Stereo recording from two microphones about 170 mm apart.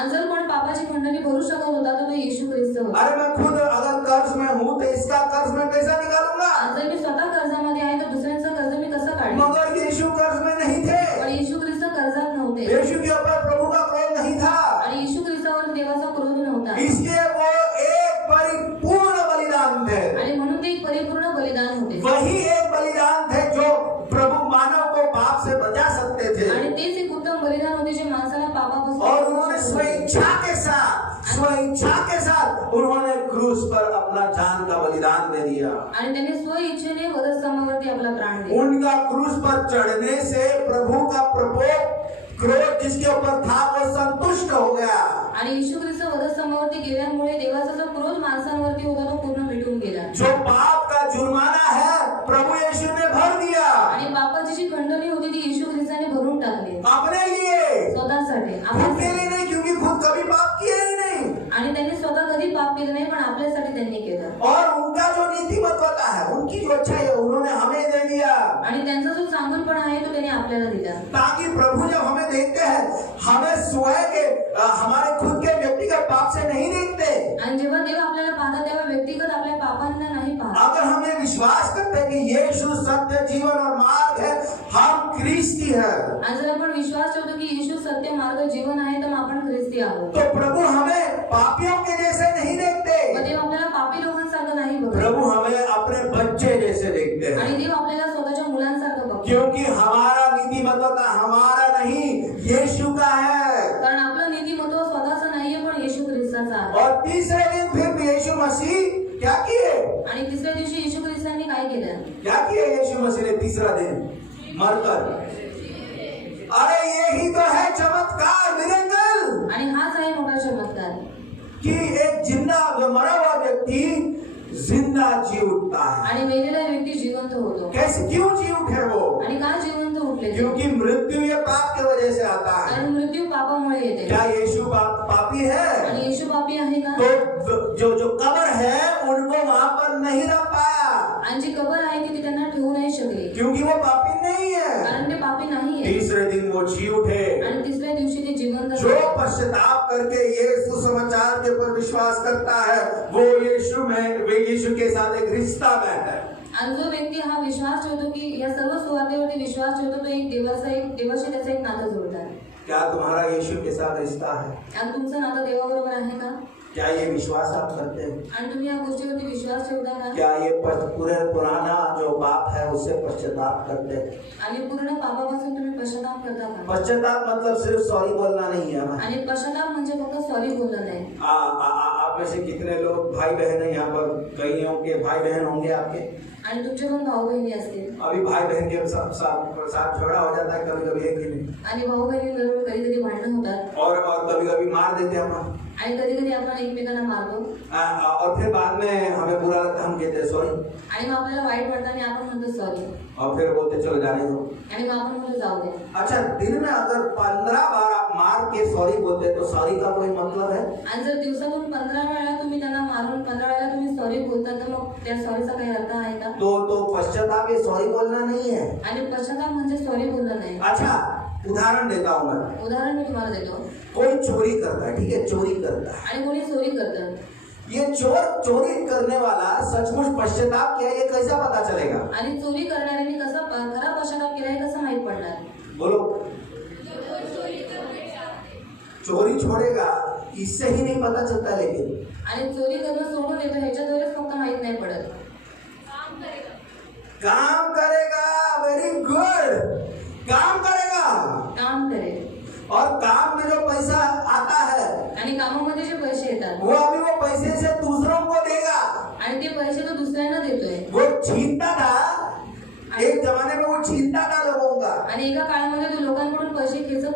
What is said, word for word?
जर कोण पापाची खंडणी भरू शकत होता तो यीशु ख्रिस्त होता। अरे मैं खुद अगर कर्ज में हूं तो इसका कर्ज मैं कैसा निकालूंगा? जर मी स्वतः कर्जामध्ये आहे तर दुसऱ्यांचं कर्ज मी कसं काढू? मगर यीशु कर्ज में नहीं थे, पण यीशु ख्रिस्त कर्जात नव्हते। यीशु के ऊपर प्रभु का क्रोध नहीं था आणि यीशु ख्रिस्तावर देवाचा क्रोध नव्हता, इसलिए वो एक परिपूर्ण बलिदान थे आणि म्हणून ते एक परिपूर्ण बलिदान होते। वही एक बलिदान थे जो प्रभु मानव को पाप से बचा सकते थे आणि तेच एक उत्तम बलिदान होते जे माणसाला पापापासून, और उन्होंने स्वेच्छा के साथ स्वेच्छा के साथ उन्होंने क्रूस पर अपना जान का बलिदान दे दिया आणि त्यांनी स्वइच्छेने वधस्तंभावरती आपला प्राण दिला। उनका क्रूस पर चढ़ने से प्रभु का प्रकोप क्रोध जिसके ऊपर था वो संतुष्ट हो गया आणि यीशु ख्रिस्त वधस्तंभावरती गेल्यामुळे देवाचा जो क्रोध माणसांवरती होता तो पूर्ण मिटून गेला। जो पाप का जुर्माना है प्रभु यीशु ने भर दिया आणि पापाची जी खंडणी होती ती यीशु ख्रिस्ताने भरून टाकली अपने लिए, स्वतःसाठी, अपने लिए नहीं, क्योंकि खुद कभी पाप किया ही नहीं आणि त्यांनी स्वतः कधी पाप केलं नाही पण आपल्यासाठी त्यांनी केलं। और उनका जो नीतिमत्वता है, उनकी जो अच्छाई है उन्होंने हमें दे दिया आणि त्यांचा जो चांगुलपणा आहे तो त्यांनी आपल्याला दिला, ताकि प्रभु जब हमें देखते हैं हमें स्वयं के हमारे खुद के व्यक्तिगत पाप से नहीं देखते आणि जेव्हा देव आपल्याला पाहतात तेव्हा व्यक्तिगत आपल्या पापांना नाही पाहत। अगर हम ये विश्वास करते हैं कि यीशु सत्य जीवन और मार्ग है, हम ख्रिस्ती है, आणि जर आपण विश्वास ठेवतो की यीशु सत्य मार्ग जीवन आहे तर आपण ख्रिस्ती आहोत, तो प्रभु हमें पापियों के जैसे नहीं देखते, देव आपल्याला पापी लोकांसारखं नाही बघत, प्रभु हमें अपने बच्चे जैसे देखते हैं आणि देव आपल्याला स्वतःच्या मुलांसारखं बघतो, क्योंकि हमारा नीतिमत्वता हमारा नहीं यीशु का है, कारण आपलं नीतिमत्व स्वतःचं नाहीये पण यीशु ख्रिस्ताचं आहे। और तीसरे दिन फिर यीशु मसीह क्या किए? आणि तिसऱ्या दिवशी यीशु ख्रिस्तांनी काय केलं? क्या किया यीशु मसीह ने तीसरा दिन मरकर? अरे यही तो है चमत्कार, मिरेकल, आणि हाच आहे मोठा चमत्कार कि एक जिंदा मरा हुआ व्यक्ति जिंदा जी उठता है आणि मेलेला व्यक्ती जिवंत होतो। कैसे, क्यों जी उठे वो आणि का जिवंत उठले? क्योंकि मृत्यु ये पाप की वजह से आता है आणि मृत्यू पापामुळे येते। क्या यीशु पाप पापी है? आणि यीशु पापी आहे का? तो जो जो कब्र है उनको वहां पर नहीं रख पाया आणि जी कब्र आहे ती त्यांना ठेवू नाही शकली, क्योंकि वो पापी नहीं है, कारण ते पापी नाही है। तीसरे दिन वो जी उठे आणि तिसऱ्या दिवशी ते जिवंत झाले। जो पश्चाताप करके ये सुसमाचार के ऊपर विश्वास करता है वो यीशु में यीशु के साथ एक रिश्ता में है। आणि जो व्यक्ती हा विश्वास ठेवतो की या सर्व सुवार्तेवरती विश्वास ठेवतो तो एक देवाचा एक देवाशी त्याचा एक नातं जोडता है। क्या तुम्हारा यीशु के साथ रिश्ता है? आणि तुमचं नातं देवाबरोबर आहे का? क्या ये विश्वास आप करते हैं? आणि तुम्ही या गोष्टीवरती विश्वास ठेवता का? क्या ये पूरे पुराना जो पाप है उससे पश्चाताप करते हैं? आणि पूर्ण पापापासून तुम्ही पश्चाताप करता का? पश्चाताप मतलब सिर्फ सॉरी बोलना नहीं है आणि पश्चाताप म्हणजे फक्त सॉरी बोलणं नाही। आ, आ, आ, आप में से कितने लोग भाई बहन है यहाँ पर? कईयों के भाई बहन होंगे आपके आणि तुमचे पण भाऊ बहिणी असतील। अभी भाई बहन के साथ साथ झगड़ा हो जाता है कभी कभी, एक ही नहीं, आणि भाऊ बहिणींबरोबर कधी कधी भांडण होतात और और कभी कभी मार देते हैं आपण आणि कधी कधी आपण एकमेकांना मारतो और फिर बाद में हमें बुरा लगता है, हम कहते हैं सॉरी आणि मग आपल्याला वाईट वाटतं आणि आपण म्हणतो सॉरी और फिर बोलते चलो जाने दो आणि मग आपण म्हणतो जाऊ दे। अच्छा, दिन में अगर पंद्रह बार आप मार के सॉरी बोलते तो सॉरी का कोई मतलब है? आणि जर दिवसातून पंधरा वेळा तुम्ही त्यांना मारून पंधरा वेळा तुम्ही सॉरी बोलता तर मग त्या सॉरीचा काही अर्थ आहे का? तो तो पश्चाताप ये सॉरी बोलना नहीं है आणि पश्चाताप म्हणजे सॉरी बोलणं नाही। अच्छा, उदाहरण देता हूँ मैं, उदाहरण मैं तुम्हारा देता हूँ। कोई चोरी करता है, ठीक है, चोरी करता है आणि कोणी चोरी करता है, ये चोर चोरी करने वाला सचमुच पश्चाताप किया ये कैसा पता चलेगा? आणि चोरी करणाऱ्याने कसा खरा पश्चाताप केला हे कसं माहित पडणार? बोलो, चोरी छोड़ेगा इससे ही नहीं पता चलता, लेकिन आणि चोरी करणं सोडून देतो ह्याच्याद्वारेच फक्त माहित नाही पडत। काम करेगा, काम करेगा, वेरी गुड, काम करेगा, काम करेगा और काम में जो पैसा आता है आणि कामामध्ये जे पैसे येतात वो अभी वो पैसे से दूसरों को देगा आणि ते पैसे तो दुसऱ्यांना देतोय। वो छीनता था, एक जमाने में वो छीनता था लोगों का आणि एका काळामध्ये तो लोकांकडून पैसे खेचत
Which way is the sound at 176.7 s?
60° left (ahead or behind).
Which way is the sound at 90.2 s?
60° left (ahead or behind).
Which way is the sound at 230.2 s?
60° left (ahead or behind).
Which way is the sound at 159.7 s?
60° left (ahead or behind).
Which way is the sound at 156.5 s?
60° left (ahead or behind).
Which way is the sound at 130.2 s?
60° left (ahead or behind).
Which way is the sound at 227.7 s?
60° left (ahead or behind).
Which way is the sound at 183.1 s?
60° left (ahead or behind).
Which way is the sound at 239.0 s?
60° left (ahead or behind).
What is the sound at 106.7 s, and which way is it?
Music, 60° left (ahead or behind).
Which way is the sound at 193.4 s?
60° left (ahead or behind).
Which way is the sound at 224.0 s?
60° left (ahead or behind).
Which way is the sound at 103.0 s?
60° left (ahead or behind).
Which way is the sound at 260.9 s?
60° left (ahead or behind).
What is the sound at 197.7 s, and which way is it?
A man's voice, 60° left (ahead or behind).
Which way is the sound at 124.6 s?
60° left (ahead or behind).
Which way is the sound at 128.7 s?
60° left (ahead or behind).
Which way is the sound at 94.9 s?
60° left (ahead or behind).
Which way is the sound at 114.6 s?
60° left (ahead or behind).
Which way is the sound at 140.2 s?
60° left (ahead or behind).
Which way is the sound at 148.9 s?
60° left (ahead or behind).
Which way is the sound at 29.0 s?
60° left (ahead or behind).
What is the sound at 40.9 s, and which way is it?
Music, 60° left (ahead or behind).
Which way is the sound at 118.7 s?
60° left (ahead or behind).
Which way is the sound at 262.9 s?
60° left (ahead or behind).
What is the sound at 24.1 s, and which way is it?
Music, 60° left (ahead or behind).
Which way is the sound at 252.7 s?
60° left (ahead or behind).